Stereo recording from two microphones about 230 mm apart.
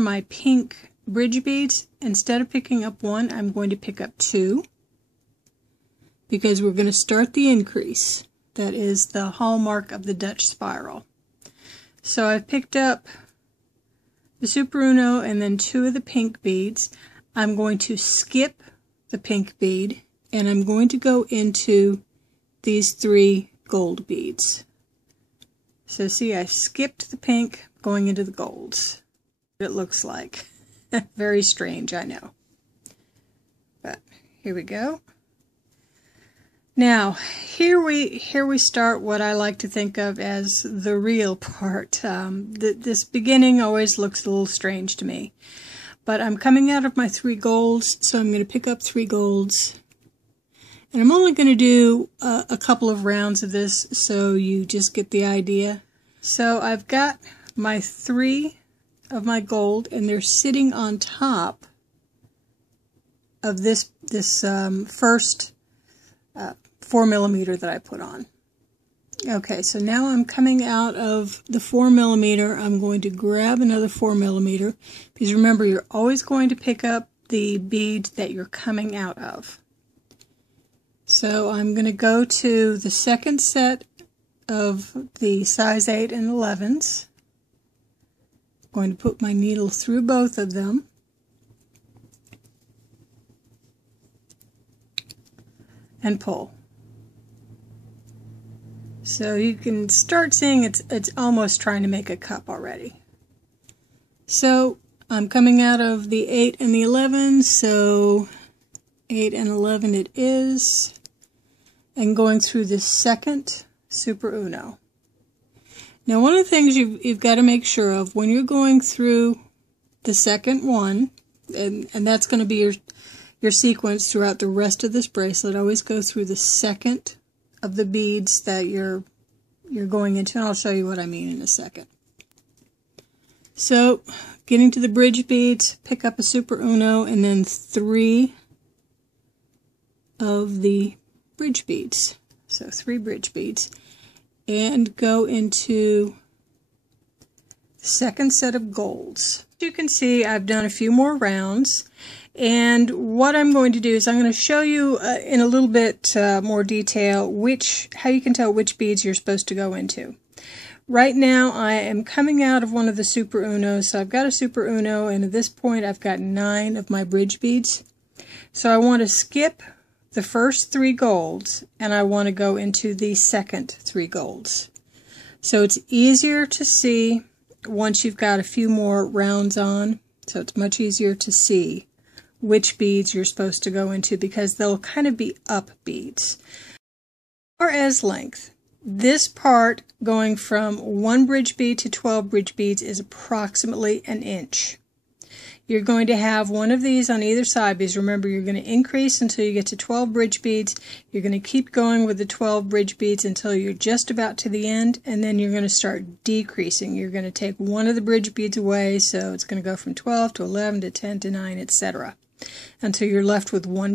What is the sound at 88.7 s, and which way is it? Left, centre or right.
Speech, right.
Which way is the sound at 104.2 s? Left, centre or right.
Right.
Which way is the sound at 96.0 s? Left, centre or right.
Centre.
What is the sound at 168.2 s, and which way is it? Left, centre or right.
Speech, centre.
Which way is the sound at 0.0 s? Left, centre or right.
Centre.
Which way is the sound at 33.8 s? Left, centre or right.
Centre.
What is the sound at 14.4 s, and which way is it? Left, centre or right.
Speech, centre.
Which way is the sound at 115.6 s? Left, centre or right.
Right.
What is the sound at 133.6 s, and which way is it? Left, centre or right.
Speech, right.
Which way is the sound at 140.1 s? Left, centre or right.
Right.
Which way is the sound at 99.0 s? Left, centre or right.
Centre.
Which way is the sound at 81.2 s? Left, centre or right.
Right.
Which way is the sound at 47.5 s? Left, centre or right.
Right.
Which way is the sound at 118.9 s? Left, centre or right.
Right.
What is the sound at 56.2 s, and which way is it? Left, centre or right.
Speech, centre.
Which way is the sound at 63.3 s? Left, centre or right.
Centre.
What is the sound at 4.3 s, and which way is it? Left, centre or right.
Speech, centre.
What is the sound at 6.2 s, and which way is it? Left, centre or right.
Speech, right.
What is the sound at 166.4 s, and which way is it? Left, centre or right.
Speech, centre.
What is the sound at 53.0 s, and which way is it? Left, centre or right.
Speech, centre.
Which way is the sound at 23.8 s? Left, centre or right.
Right.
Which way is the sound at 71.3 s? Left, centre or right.
Right.